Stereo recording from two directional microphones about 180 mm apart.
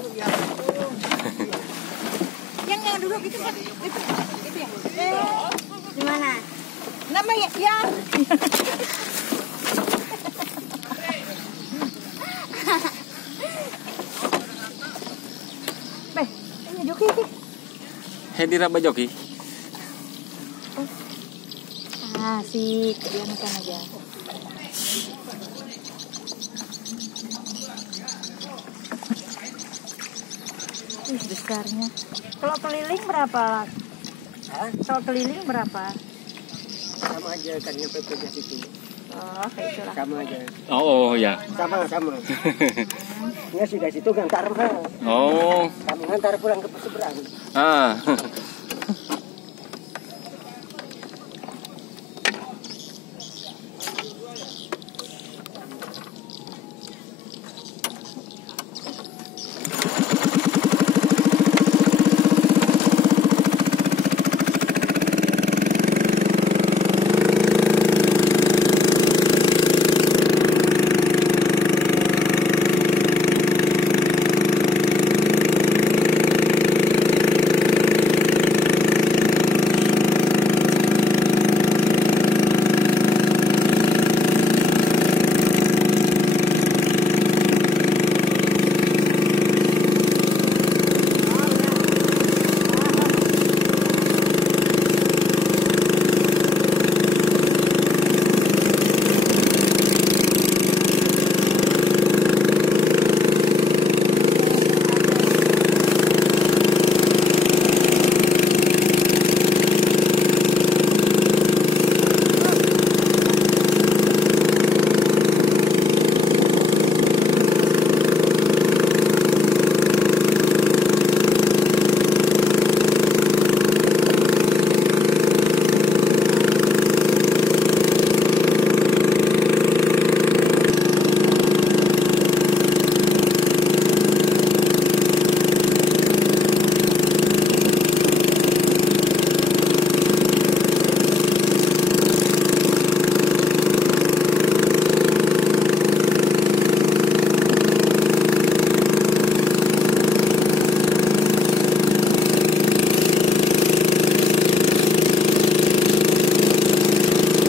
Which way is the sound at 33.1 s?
15° right (ahead or behind).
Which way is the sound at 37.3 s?
20° right (ahead or behind).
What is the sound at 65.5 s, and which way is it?
Engine, 45° right (ahead or behind).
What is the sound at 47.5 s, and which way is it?
Speech, centre (ahead or behind).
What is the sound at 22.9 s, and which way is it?
Speech, 30° left (ahead or behind).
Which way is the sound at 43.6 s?
20° right (ahead or behind).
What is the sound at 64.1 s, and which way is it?
Vehicle, 50° right (ahead or behind).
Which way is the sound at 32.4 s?
5° right (ahead or behind).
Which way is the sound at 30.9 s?
25° right (ahead or behind).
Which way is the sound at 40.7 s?
45° right (ahead or behind).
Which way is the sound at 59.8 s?
20° right (ahead or behind).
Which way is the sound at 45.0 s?
30° right (ahead or behind).